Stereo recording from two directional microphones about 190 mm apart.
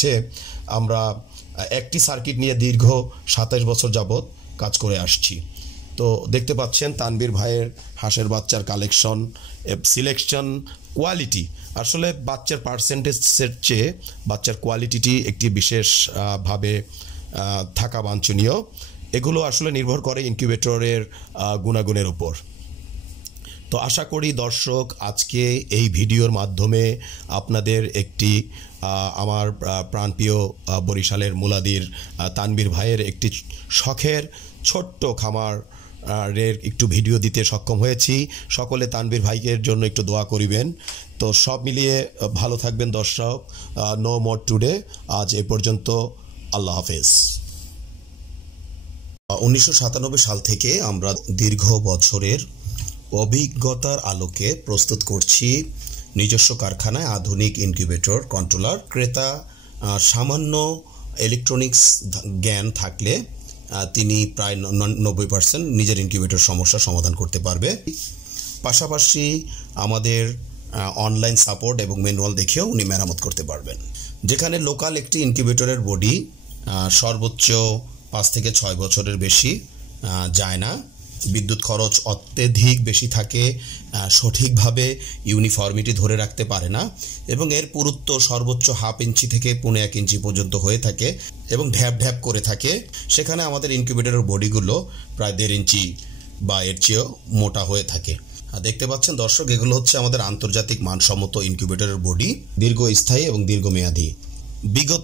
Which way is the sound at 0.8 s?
20° right (ahead or behind).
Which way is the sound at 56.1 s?
30° right (ahead or behind).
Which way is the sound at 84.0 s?
20° right (ahead or behind).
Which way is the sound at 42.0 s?
30° right (ahead or behind).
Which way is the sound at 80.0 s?
25° right (ahead or behind).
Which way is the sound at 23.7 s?
35° right (ahead or behind).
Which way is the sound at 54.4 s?
20° right (ahead or behind).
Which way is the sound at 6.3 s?
20° right (ahead or behind).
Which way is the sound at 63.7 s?
20° right (ahead or behind).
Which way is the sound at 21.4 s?
40° right (ahead or behind).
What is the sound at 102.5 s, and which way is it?
A man's voice, 35° right (ahead or behind).